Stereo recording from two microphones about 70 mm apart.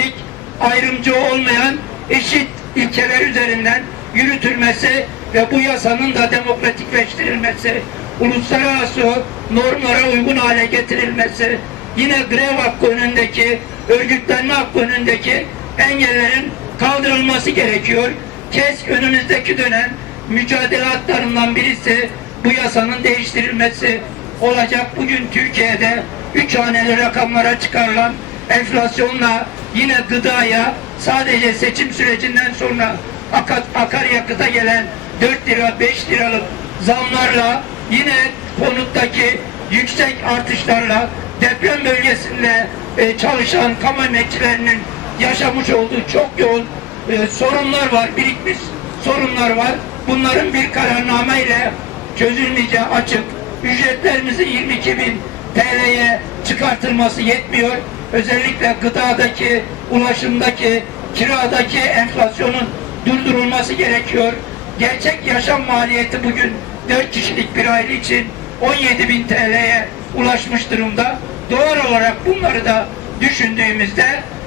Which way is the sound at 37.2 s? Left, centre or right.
Left.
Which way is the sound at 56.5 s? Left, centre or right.
Left.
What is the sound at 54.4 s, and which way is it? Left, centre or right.
Speech, left.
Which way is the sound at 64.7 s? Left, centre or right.
Left.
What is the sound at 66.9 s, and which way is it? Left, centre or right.
A man's voice, left.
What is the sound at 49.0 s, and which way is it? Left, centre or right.
A man's voice, left.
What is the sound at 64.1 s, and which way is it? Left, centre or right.
A man's voice, centre.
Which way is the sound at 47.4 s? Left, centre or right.
Left.